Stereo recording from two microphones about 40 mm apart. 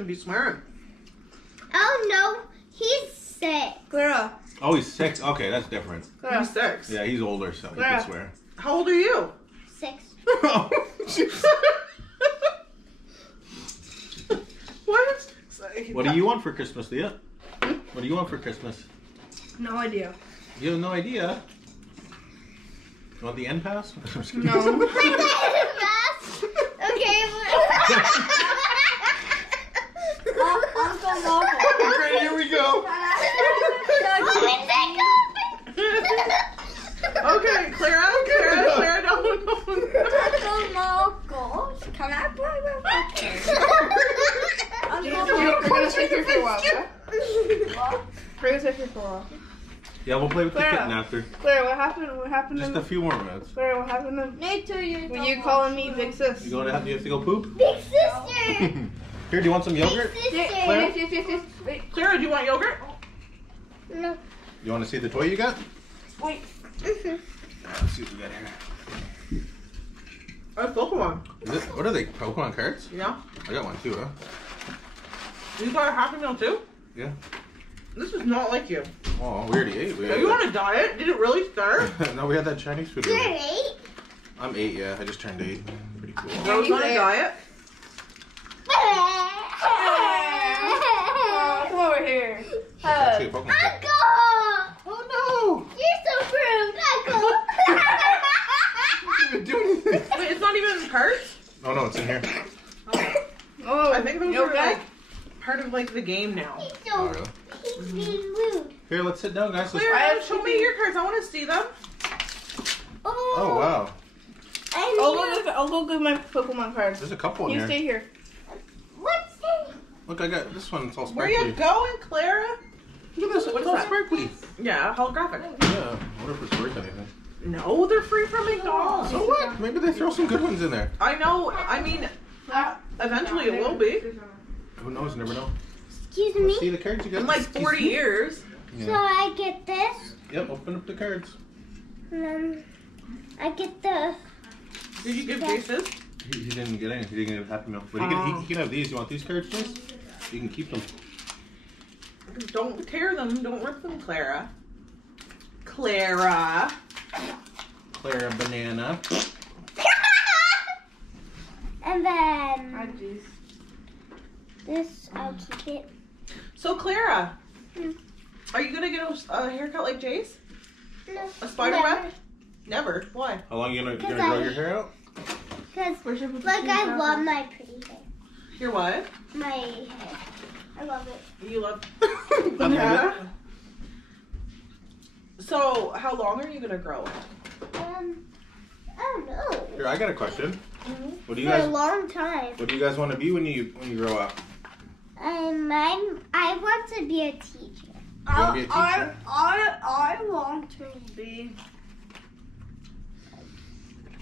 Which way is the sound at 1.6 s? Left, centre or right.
Centre.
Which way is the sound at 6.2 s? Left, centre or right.
Right.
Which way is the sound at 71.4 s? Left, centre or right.
Centre.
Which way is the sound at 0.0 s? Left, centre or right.
Right.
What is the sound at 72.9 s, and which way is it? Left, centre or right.
Speech, right.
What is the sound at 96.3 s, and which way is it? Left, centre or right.
Children playing, centre.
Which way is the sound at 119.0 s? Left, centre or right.
Centre.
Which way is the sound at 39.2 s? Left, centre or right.
Right.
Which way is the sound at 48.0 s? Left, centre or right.
Centre.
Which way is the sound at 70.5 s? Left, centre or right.
Right.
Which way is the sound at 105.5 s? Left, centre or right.
Right.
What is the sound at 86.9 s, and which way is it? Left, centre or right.
Speech, right.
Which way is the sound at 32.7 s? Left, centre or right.
Centre.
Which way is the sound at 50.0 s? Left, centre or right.
Centre.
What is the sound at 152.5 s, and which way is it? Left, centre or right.
A child's voice, right.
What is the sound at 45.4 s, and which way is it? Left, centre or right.
Chuckle, centre.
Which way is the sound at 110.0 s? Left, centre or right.
Right.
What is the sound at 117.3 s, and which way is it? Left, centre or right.
Speech, centre.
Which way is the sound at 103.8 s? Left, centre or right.
Right.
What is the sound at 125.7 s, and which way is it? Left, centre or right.
Speech, centre.